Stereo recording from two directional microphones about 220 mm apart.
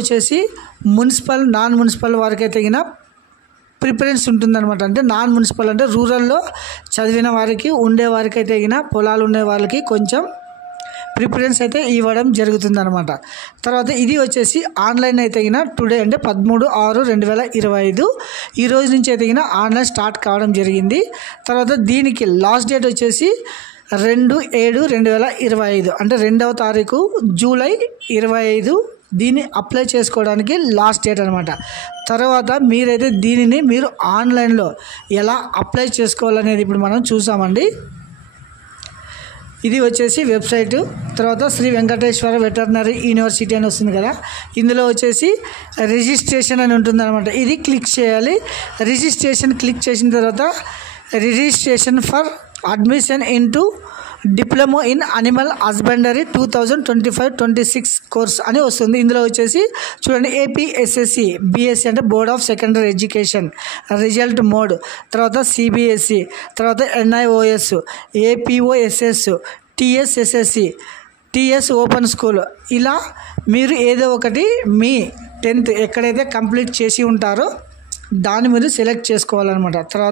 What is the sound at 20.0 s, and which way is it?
A woman's voice, 50° right (ahead or behind).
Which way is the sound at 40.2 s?
40° right (ahead or behind).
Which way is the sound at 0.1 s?
50° right (ahead or behind).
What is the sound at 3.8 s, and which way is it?
A woman's voice, 45° right (ahead or behind).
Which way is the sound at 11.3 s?
45° right (ahead or behind).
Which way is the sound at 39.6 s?
40° right (ahead or behind).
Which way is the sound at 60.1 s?
45° right (ahead or behind).